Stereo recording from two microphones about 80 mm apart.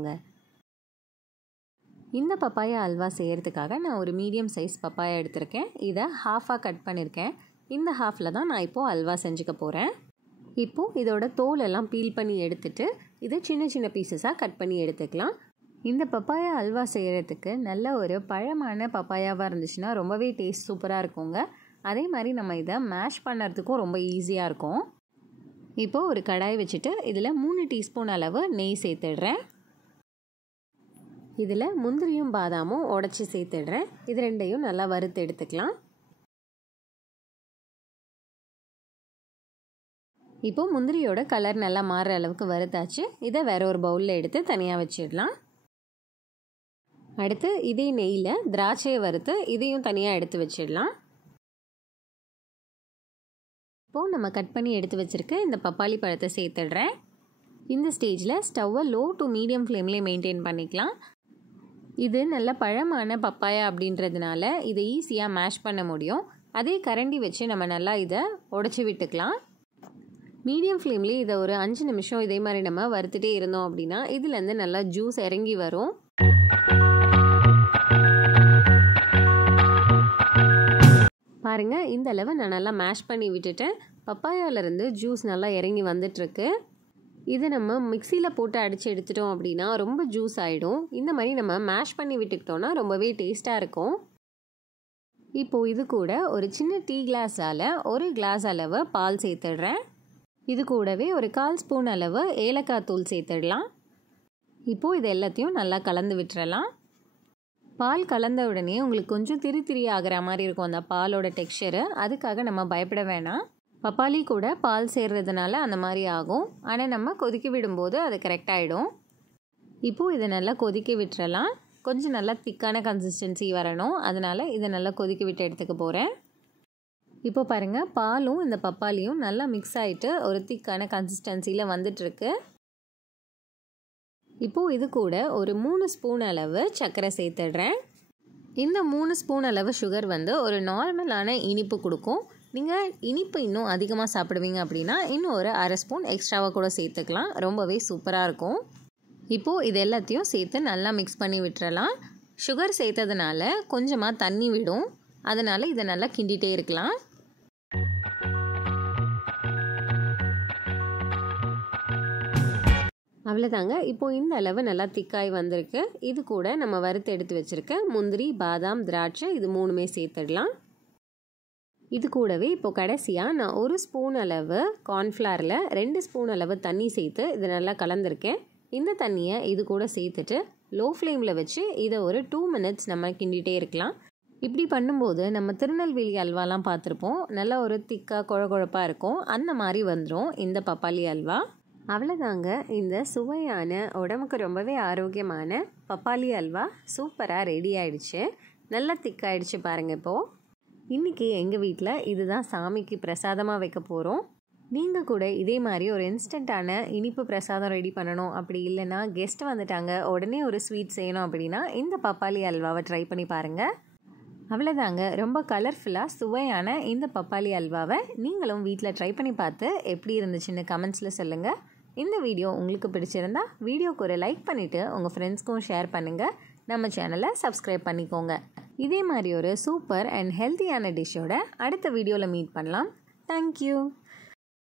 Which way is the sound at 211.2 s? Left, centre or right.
Right.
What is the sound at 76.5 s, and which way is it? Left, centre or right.
Music, centre.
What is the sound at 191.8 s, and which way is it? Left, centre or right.
A woman's voice, right.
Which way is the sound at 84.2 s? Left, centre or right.
Right.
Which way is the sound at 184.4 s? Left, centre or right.
Right.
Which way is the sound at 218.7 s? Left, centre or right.
Right.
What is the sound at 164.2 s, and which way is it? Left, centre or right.
A woman's voice, right.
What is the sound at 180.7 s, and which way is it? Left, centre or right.
A woman's voice, right.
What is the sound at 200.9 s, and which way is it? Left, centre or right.
A woman's voice, right.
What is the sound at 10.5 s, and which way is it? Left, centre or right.
Speech, right.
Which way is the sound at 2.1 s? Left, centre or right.
Right.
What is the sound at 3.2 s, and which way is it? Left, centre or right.
A woman's voice, right.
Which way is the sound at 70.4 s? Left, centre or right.
Right.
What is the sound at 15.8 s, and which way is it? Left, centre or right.
A woman's voice, right.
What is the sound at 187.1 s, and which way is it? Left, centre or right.
A woman's voice, right.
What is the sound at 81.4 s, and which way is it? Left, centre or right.
A woman's voice, right.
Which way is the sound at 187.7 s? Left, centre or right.
Right.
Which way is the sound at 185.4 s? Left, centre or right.
Right.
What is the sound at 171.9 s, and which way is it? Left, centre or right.
A woman's voice, right.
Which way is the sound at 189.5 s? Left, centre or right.
Right.